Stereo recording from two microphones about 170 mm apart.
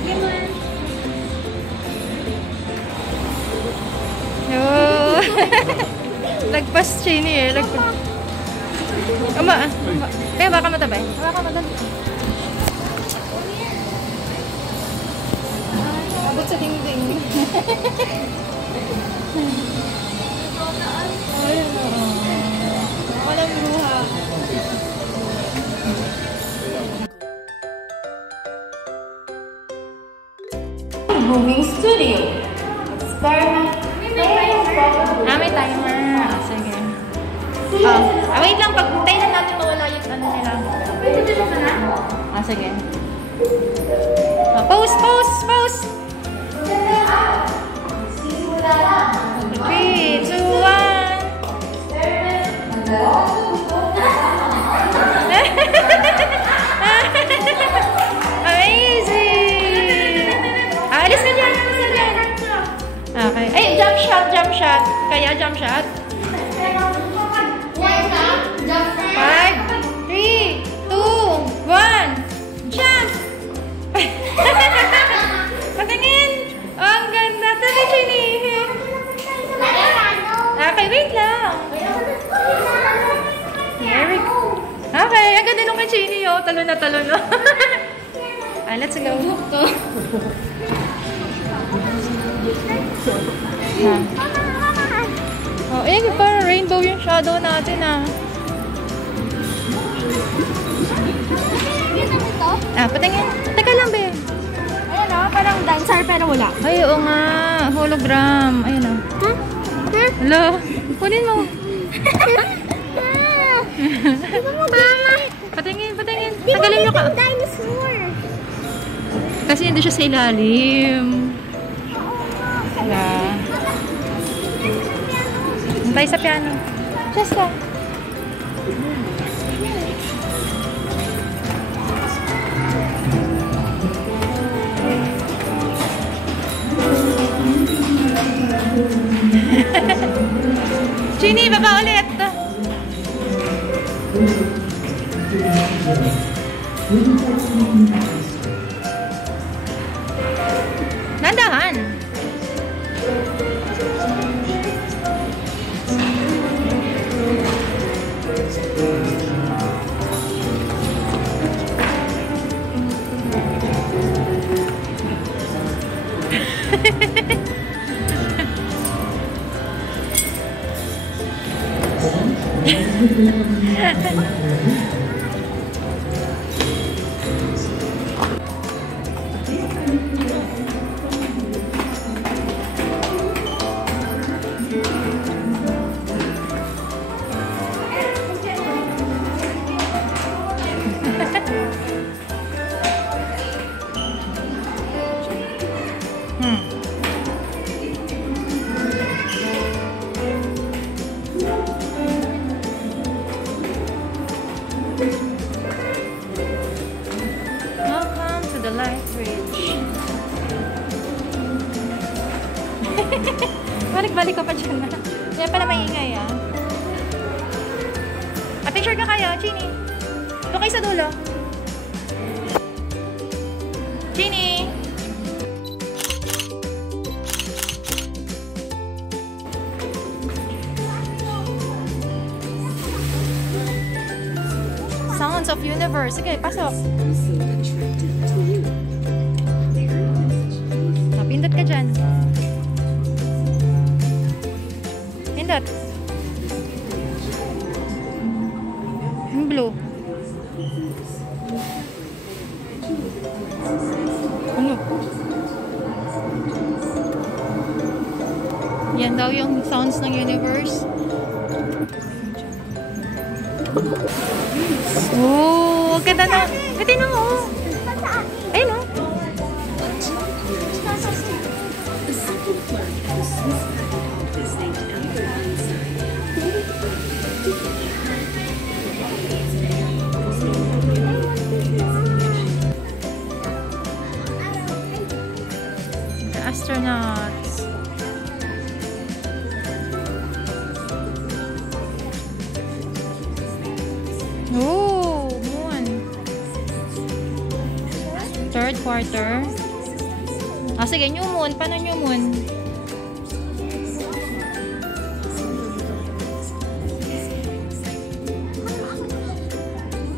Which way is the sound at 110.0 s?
Centre (ahead or behind).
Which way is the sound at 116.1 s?
Centre (ahead or behind).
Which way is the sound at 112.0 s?
60° right (ahead or behind).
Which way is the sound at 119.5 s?
5° right (ahead or behind).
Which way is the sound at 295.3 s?
Centre (ahead or behind).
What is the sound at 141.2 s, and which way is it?
A woman's voice, centre (ahead or behind).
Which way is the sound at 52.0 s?
Centre (ahead or behind).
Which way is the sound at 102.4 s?
20° left (ahead or behind).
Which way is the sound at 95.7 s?
20° left (ahead or behind).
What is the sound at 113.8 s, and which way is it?
Speech, 5° right (ahead or behind).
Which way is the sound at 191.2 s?
Centre (ahead or behind).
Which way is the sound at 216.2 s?
Centre (ahead or behind).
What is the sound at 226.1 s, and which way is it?
Music, centre (ahead or behind).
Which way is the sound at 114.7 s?
65° right (ahead or behind).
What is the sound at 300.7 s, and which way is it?
A woman's voice, 20° left (ahead or behind).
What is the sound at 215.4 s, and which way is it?
Speech, 15° left (ahead or behind).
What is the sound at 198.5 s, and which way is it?
Music, centre (ahead or behind).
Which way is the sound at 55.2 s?
Centre (ahead or behind).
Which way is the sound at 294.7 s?
15° left (ahead or behind).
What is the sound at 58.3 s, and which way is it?
Music, 5° left (ahead or behind).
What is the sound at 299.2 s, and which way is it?
Speech, 20° left (ahead or behind).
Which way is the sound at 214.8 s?
Centre (ahead or behind).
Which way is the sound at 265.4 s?
Centre (ahead or behind).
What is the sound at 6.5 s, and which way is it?
A woman's voice, 5° left (ahead or behind).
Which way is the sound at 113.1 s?
25° right (ahead or behind).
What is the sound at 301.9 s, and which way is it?
Speech, 70° left (ahead or behind).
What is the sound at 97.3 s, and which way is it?
Speech, 20° left (ahead or behind).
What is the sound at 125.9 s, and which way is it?
A woman's voice, 10° left (ahead or behind).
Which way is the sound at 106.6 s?
20° left (ahead or behind).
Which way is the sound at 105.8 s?
20° right (ahead or behind).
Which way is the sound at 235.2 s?
15° left (ahead or behind).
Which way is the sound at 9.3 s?
Centre (ahead or behind).